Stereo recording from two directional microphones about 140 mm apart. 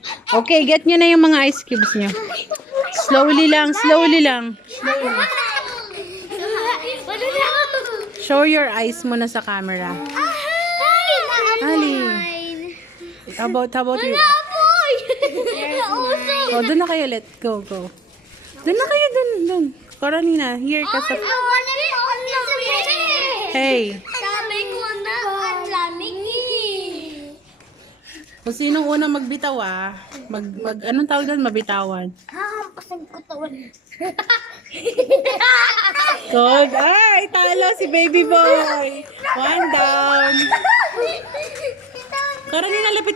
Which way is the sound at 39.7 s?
55° right (ahead or behind).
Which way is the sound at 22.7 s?
10° right (ahead or behind).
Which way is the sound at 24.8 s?
Centre (ahead or behind).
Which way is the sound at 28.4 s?
35° right (ahead or behind).